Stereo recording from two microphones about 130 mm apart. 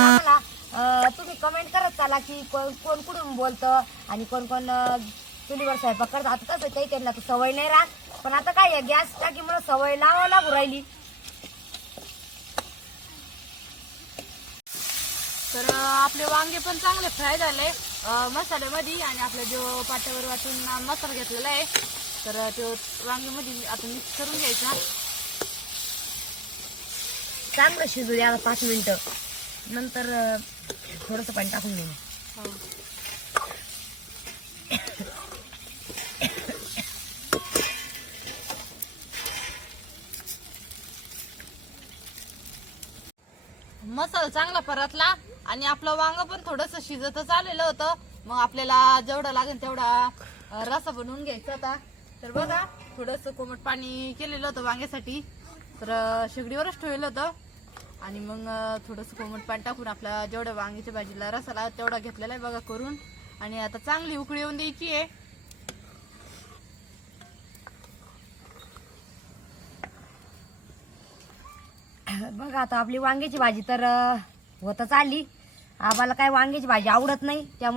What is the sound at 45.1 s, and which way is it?
Speech, 40° left (ahead or behind).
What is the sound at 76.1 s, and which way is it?
Speech, 20° left (ahead or behind).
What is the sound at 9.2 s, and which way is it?
A woman's voice, 20° left (ahead or behind).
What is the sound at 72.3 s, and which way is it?
A woman's voice, 5° left (ahead or behind).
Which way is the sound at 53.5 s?
35° left (ahead or behind).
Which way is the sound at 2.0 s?
25° left (ahead or behind).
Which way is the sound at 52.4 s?
55° left (ahead or behind).